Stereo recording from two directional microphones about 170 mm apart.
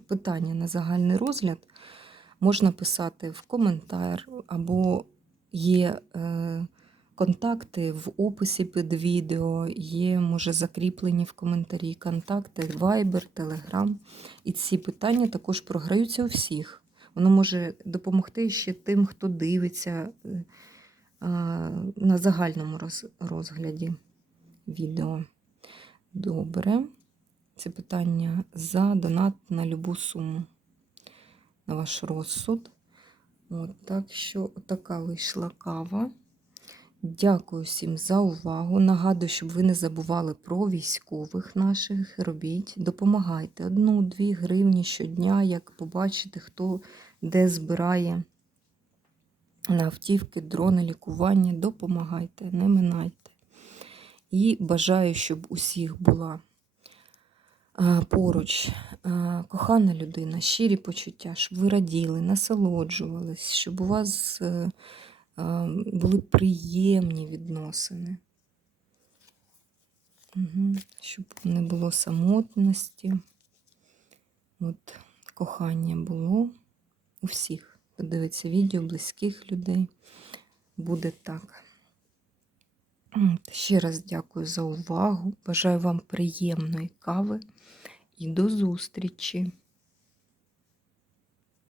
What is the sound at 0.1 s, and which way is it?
Speech, 30° right (ahead or behind).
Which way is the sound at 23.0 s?
25° right (ahead or behind).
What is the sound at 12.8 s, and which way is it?
Speech, 20° right (ahead or behind).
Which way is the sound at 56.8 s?
35° right (ahead or behind).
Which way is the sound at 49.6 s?
25° right (ahead or behind).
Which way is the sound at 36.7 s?
20° right (ahead or behind).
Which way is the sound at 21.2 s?
20° right (ahead or behind).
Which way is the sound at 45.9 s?
25° right (ahead or behind).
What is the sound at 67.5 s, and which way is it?
Speech, 20° right (ahead or behind).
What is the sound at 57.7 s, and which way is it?
Speech, 30° right (ahead or behind).